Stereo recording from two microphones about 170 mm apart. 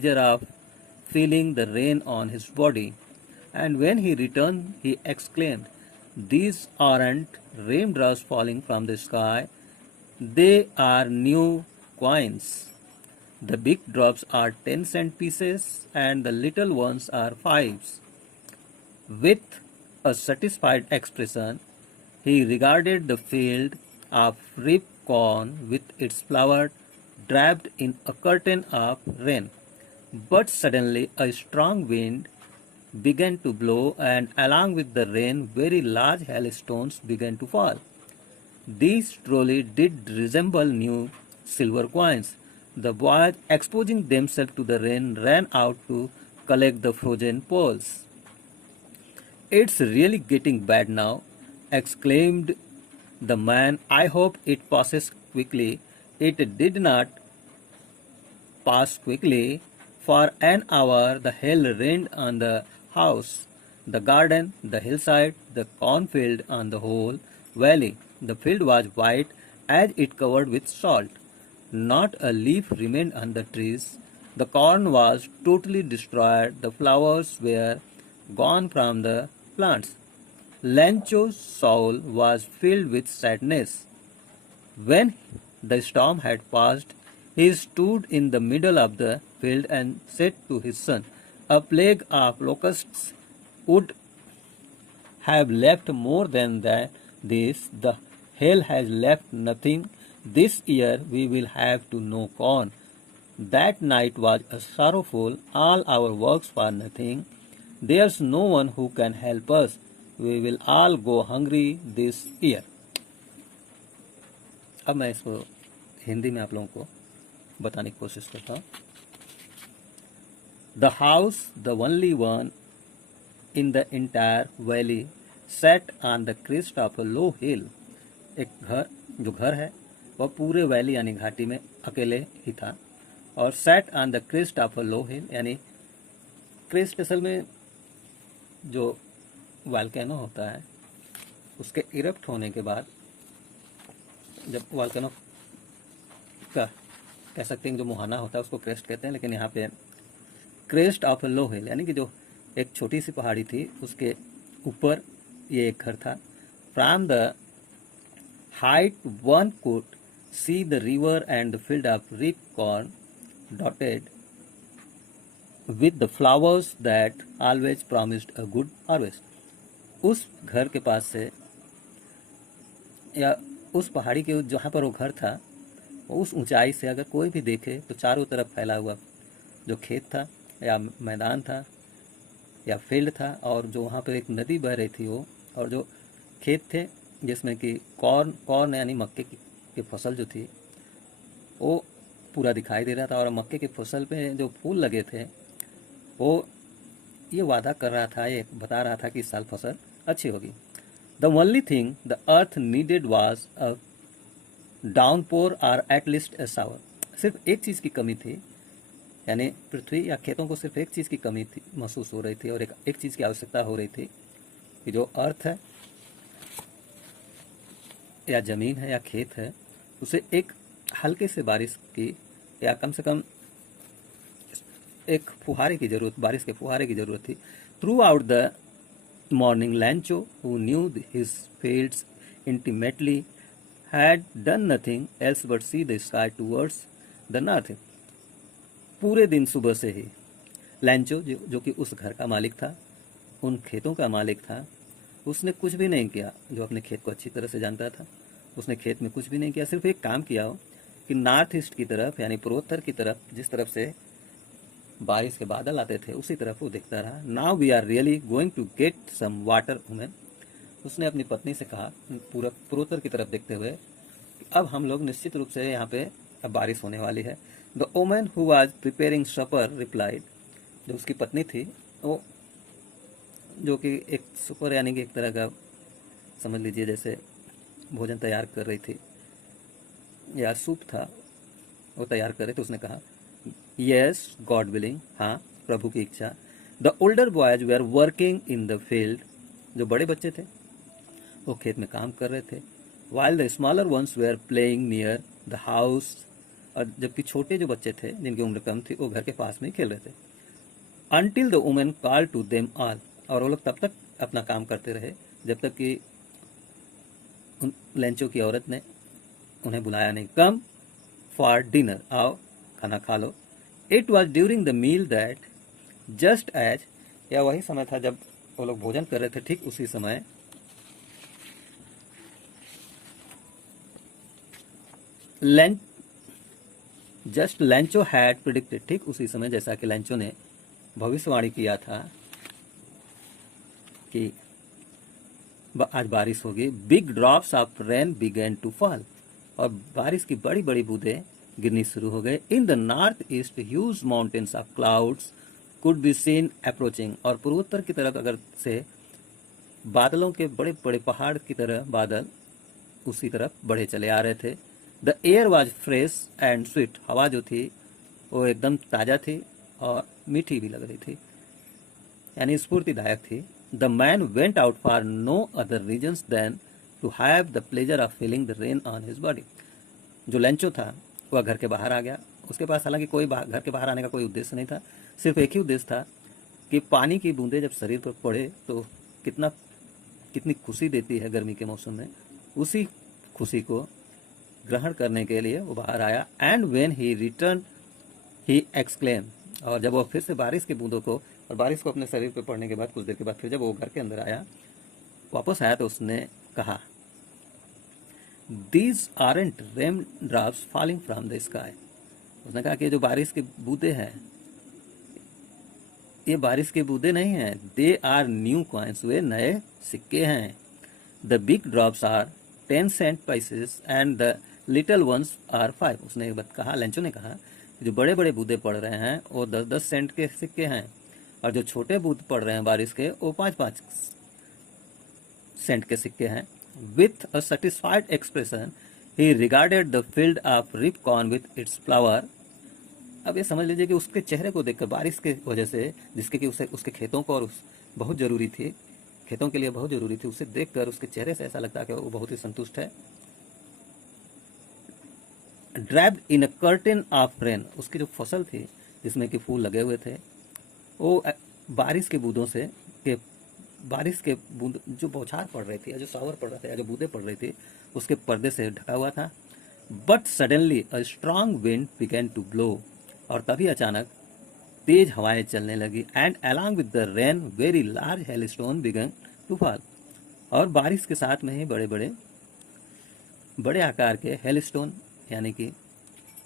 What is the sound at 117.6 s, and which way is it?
Speech, 40° left (ahead or behind).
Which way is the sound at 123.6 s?
50° left (ahead or behind).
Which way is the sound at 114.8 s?
45° left (ahead or behind).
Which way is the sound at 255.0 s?
35° left (ahead or behind).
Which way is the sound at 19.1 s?
55° left (ahead or behind).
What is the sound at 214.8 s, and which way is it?
Speech, 45° left (ahead or behind).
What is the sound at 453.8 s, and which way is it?
Speech, 50° left (ahead or behind).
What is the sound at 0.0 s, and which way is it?
Speech, 50° left (ahead or behind).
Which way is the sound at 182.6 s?
55° left (ahead or behind).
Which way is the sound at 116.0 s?
55° left (ahead or behind).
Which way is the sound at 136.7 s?
50° left (ahead or behind).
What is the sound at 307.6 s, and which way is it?
Speech, 50° left (ahead or behind).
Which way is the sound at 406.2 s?
50° left (ahead or behind).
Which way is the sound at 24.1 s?
55° left (ahead or behind).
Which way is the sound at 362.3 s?
45° left (ahead or behind).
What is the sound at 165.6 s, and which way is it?
Speech, 40° left (ahead or behind).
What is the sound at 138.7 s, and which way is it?
Speech, 45° left (ahead or behind).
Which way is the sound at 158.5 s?
50° left (ahead or behind).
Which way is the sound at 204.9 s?
50° left (ahead or behind).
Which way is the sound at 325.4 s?
50° left (ahead or behind).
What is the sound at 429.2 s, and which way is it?
Speech, 50° left (ahead or behind).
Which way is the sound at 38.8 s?
50° left (ahead or behind).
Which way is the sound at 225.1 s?
50° left (ahead or behind).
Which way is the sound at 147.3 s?
40° left (ahead or behind).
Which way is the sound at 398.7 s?
50° left (ahead or behind).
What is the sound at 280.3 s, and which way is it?
A man's voice, 50° left (ahead or behind).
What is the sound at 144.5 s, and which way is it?
Speech, 50° left (ahead or behind).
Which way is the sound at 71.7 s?
55° left (ahead or behind).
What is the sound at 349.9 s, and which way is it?
Speech, 45° left (ahead or behind).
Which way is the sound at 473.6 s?
50° left (ahead or behind).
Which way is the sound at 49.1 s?
50° left (ahead or behind).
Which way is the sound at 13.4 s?
55° left (ahead or behind).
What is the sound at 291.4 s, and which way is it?
Speech, 50° left (ahead or behind).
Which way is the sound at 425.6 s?
50° left (ahead or behind).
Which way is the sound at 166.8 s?
50° left (ahead or behind).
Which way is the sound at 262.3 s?
40° left (ahead or behind).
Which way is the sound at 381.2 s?
45° left (ahead or behind).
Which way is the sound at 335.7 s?
45° left (ahead or behind).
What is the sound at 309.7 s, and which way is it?
Speech, 50° left (ahead or behind).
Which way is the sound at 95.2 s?
40° left (ahead or behind).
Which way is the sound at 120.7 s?
50° left (ahead or behind).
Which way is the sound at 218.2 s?
50° left (ahead or behind).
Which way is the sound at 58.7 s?
55° left (ahead or behind).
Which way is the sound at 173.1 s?
50° left (ahead or behind).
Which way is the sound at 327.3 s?
45° left (ahead or behind).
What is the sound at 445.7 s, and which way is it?
Speech, 50° left (ahead or behind).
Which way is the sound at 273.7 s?
50° left (ahead or behind).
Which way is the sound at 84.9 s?
55° left (ahead or behind).